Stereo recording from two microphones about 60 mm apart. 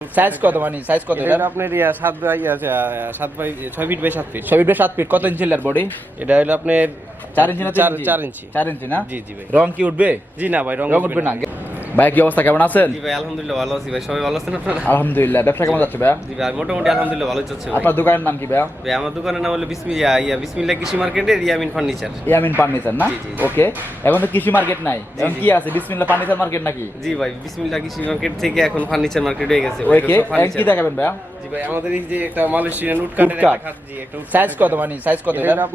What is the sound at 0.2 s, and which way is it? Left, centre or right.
Speech, right.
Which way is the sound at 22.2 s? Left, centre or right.
Left.